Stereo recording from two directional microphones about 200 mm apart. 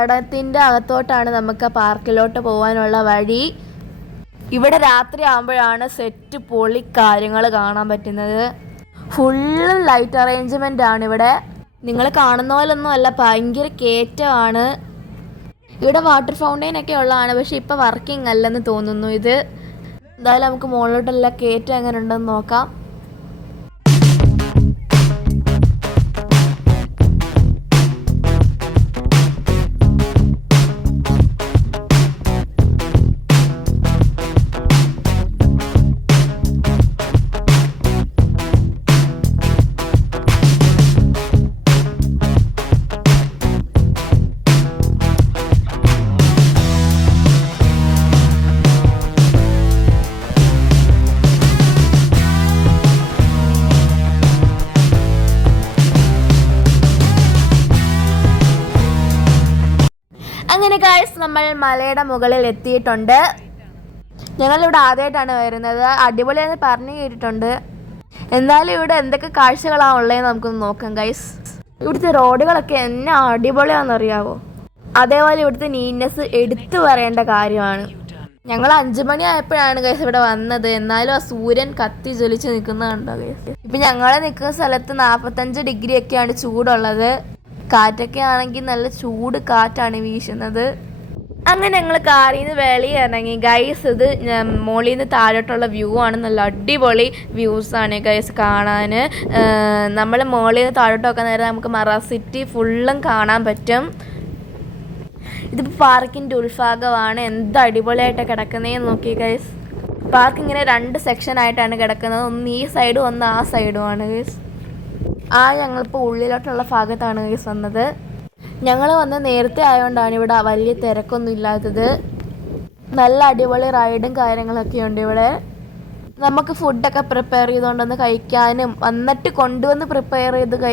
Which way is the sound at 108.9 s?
10° left (ahead or behind).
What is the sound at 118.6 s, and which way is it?
A woman's voice, 25° left (ahead or behind).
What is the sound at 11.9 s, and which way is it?
A woman's voice, 30° left (ahead or behind).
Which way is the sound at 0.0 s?
20° left (ahead or behind).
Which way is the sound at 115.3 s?
20° left (ahead or behind).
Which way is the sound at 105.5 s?
10° left (ahead or behind).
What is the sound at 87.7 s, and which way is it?
A woman's voice, 15° left (ahead or behind).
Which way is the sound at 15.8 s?
25° left (ahead or behind).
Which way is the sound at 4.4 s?
35° left (ahead or behind).